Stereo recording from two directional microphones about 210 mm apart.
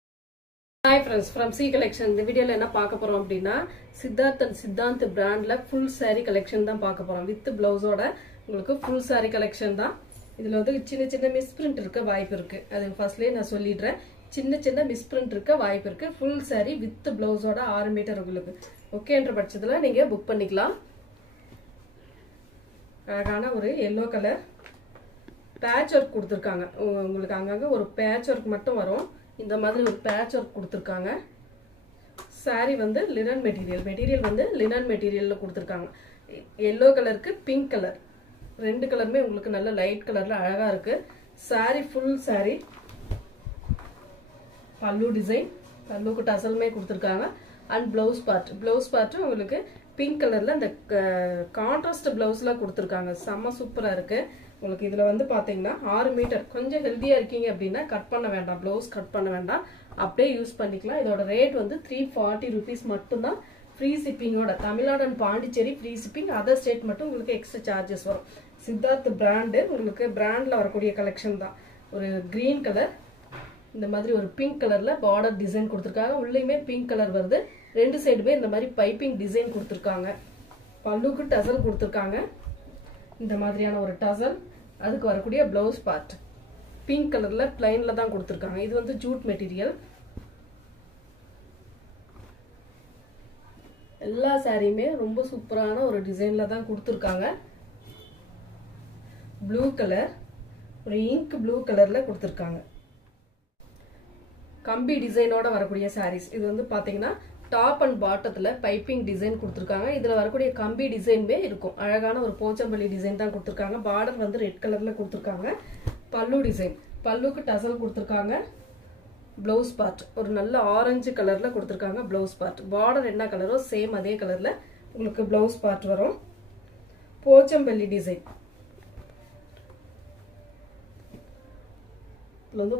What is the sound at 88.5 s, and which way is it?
A woman's voice, 50° left (ahead or behind).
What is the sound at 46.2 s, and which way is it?
Speech, 45° left (ahead or behind).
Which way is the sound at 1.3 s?
55° left (ahead or behind).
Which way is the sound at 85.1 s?
45° left (ahead or behind).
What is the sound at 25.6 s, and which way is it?
A woman's voice, 50° left (ahead or behind).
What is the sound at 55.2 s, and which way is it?
Speech, 50° left (ahead or behind).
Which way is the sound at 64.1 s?
45° left (ahead or behind).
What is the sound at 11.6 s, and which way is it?
A woman's voice, 50° left (ahead or behind).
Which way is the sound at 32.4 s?
50° left (ahead or behind).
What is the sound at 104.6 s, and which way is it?
A woman's voice, 50° left (ahead or behind).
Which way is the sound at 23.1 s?
55° left (ahead or behind).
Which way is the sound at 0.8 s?
50° left (ahead or behind).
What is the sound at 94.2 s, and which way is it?
A woman's voice, 55° left (ahead or behind).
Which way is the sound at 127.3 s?
50° left (ahead or behind).